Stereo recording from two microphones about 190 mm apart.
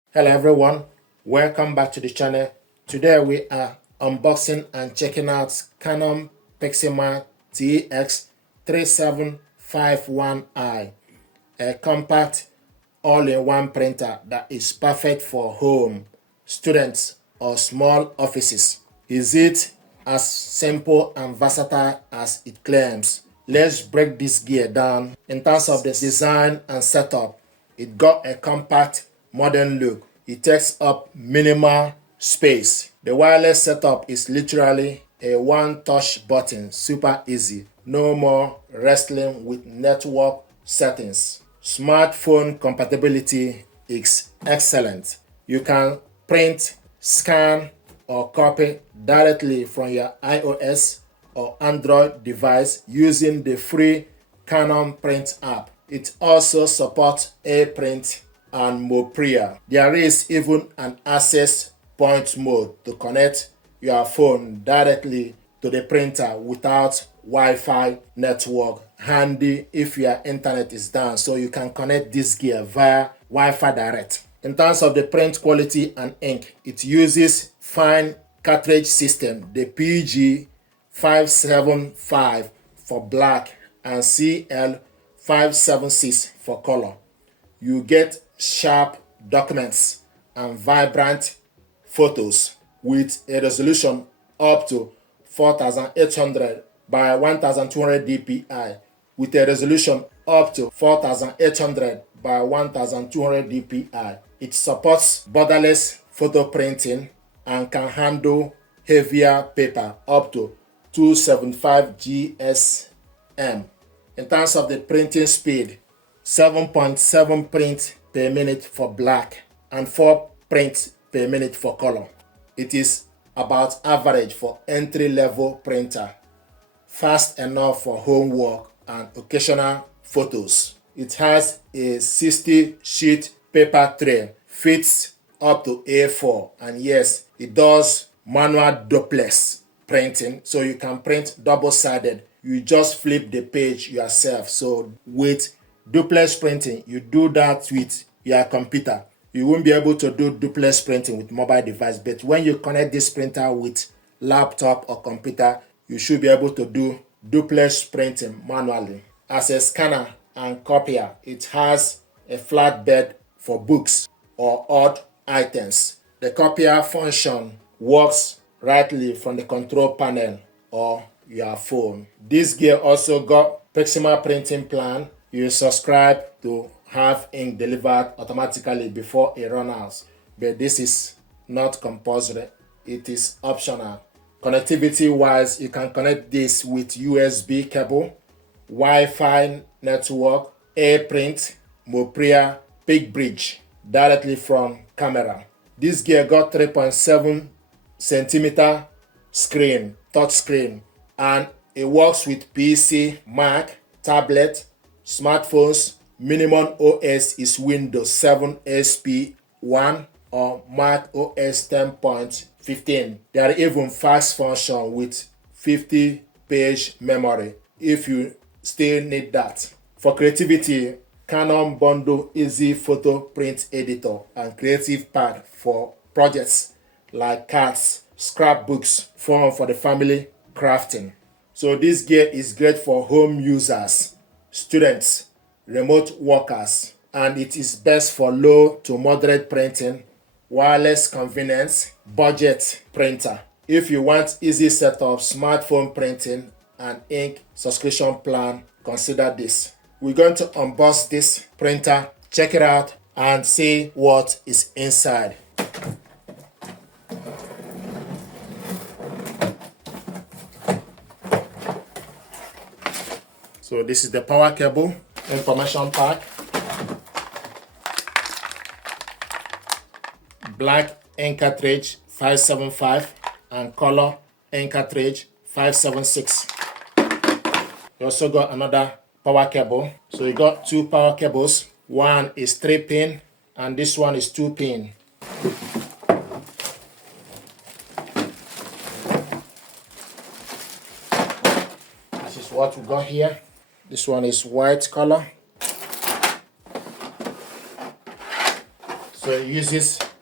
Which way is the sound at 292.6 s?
25° right (ahead or behind).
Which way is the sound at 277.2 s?
5° left (ahead or behind).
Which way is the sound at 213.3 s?
55° right (ahead or behind).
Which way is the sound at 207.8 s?
40° right (ahead or behind).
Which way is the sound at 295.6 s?
Centre (ahead or behind).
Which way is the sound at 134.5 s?
55° right (ahead or behind).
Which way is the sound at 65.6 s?
55° right (ahead or behind).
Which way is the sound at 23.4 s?
50° right (ahead or behind).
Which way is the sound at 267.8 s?
Centre (ahead or behind).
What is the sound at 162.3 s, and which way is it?
Speech, 40° right (ahead or behind).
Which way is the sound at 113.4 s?
50° right (ahead or behind).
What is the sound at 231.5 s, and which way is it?
Speech, 45° right (ahead or behind).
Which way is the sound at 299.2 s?
25° right (ahead or behind).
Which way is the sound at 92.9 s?
45° right (ahead or behind).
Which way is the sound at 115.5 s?
50° right (ahead or behind).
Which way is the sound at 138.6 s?
55° right (ahead or behind).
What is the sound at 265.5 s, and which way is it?
Speech, 30° right (ahead or behind).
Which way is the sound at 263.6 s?
50° right (ahead or behind).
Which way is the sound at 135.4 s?
45° right (ahead or behind).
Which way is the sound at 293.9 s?
35° right (ahead or behind).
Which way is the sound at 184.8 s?
50° right (ahead or behind).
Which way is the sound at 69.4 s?
55° right (ahead or behind).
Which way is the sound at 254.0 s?
45° right (ahead or behind).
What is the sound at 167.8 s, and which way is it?
Speech, 35° right (ahead or behind).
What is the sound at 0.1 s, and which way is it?
Speech, 50° right (ahead or behind).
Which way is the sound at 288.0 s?
Centre (ahead or behind).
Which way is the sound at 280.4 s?
30° right (ahead or behind).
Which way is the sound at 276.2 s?
Centre (ahead or behind).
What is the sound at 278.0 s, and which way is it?
Speech, 35° right (ahead or behind).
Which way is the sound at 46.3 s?
55° right (ahead or behind).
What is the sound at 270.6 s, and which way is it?
Speech, 45° right (ahead or behind).